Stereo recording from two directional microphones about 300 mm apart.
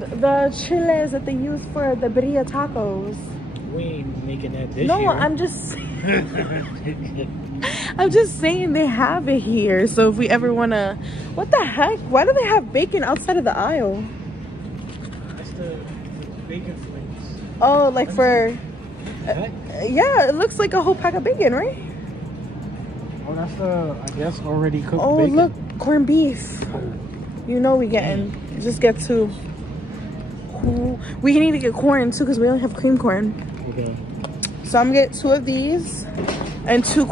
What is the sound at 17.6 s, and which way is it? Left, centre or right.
Speech, centre.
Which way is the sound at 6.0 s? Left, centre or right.
Left.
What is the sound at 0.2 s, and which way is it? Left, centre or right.
A woman's voice, centre.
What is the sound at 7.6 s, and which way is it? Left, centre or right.
A woman's voice, centre.